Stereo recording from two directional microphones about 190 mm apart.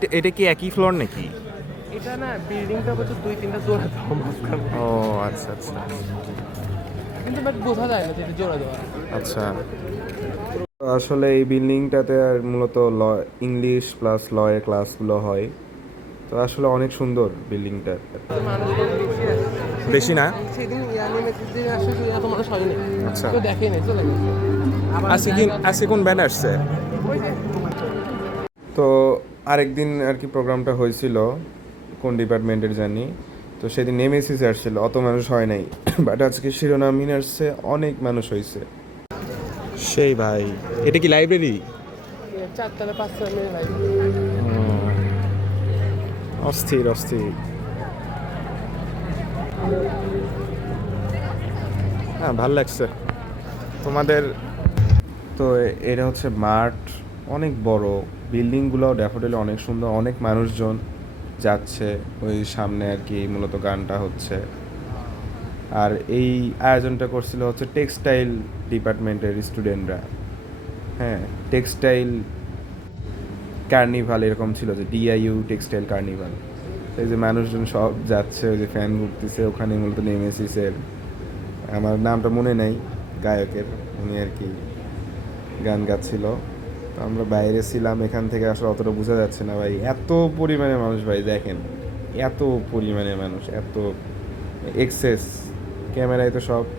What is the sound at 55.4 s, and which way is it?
Speech, 10° right (ahead or behind).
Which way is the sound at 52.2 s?
25° left (ahead or behind).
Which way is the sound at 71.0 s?
10° right (ahead or behind).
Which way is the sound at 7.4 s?
20° left (ahead or behind).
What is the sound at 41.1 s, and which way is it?
Speech, 50° left (ahead or behind).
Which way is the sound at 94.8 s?
10° right (ahead or behind).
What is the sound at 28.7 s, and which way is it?
Speech, 10° right (ahead or behind).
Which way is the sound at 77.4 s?
5° right (ahead or behind).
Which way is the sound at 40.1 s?
25° left (ahead or behind).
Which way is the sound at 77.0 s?
10° right (ahead or behind).